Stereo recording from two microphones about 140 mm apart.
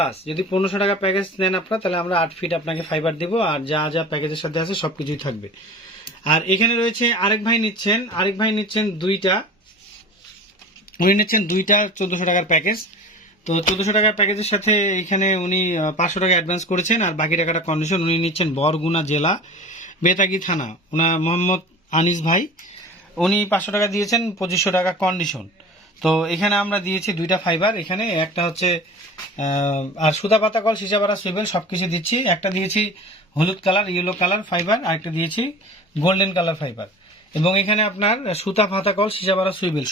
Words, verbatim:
যদি পনেরোশো টাকা প্যাকেজ নেন আপনার, তাহলে আমরা আট ফিট আপনাকে ফাইবার দিব, আর যা যা প্যাকেজের সাথে আছে সবকিছুই থাকবে। আর এখানে রয়েছে আরেক ভাই নিচ্ছেন, আরেক ভাই নিচ্ছেন দুইটা, উনি নিচ্ছেন দুইটা চোদ্দশো টাকার প্যাকেজ। তো চোদ্দশো টাকার প্যাকেজের সাথে এখানে উনি পাঁচশো টাকা অ্যাডভান্স করেছেন, আর বাকি টাকাটা কন্ডিশন। উনি নিচ্ছেন বরগুনা জেলা বেতাগী থানা, ওনার মোহাম্মদ আনিস ভাই, উনি পাঁচশো টাকা দিয়েছেন, পঁচিশশো টাকা কন্ডিশন। তো এখানে আমরা দিয়েছি দুইটা ফাইবার, এখানে একটা হচ্ছে আর সুতা পাতা কল সিসাবাড়া সুইবেল সবকিছু দিচ্ছি। একটা দিয়েছি হলুদ কালার ইয়েলো কালার ফাইবার, আর একটা দিয়েছি গোল্ডেন কালার ফাইবার, এবং এখানে আপনার সুতা পাতা কল সিসাবাড়া সুইবেল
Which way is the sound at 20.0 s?
65° left (ahead or behind).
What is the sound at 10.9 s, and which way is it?
Speech, 90° left.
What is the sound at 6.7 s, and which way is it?
Speech, 35° left (ahead or behind).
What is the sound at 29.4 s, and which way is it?
Speech, 65° left (ahead or behind).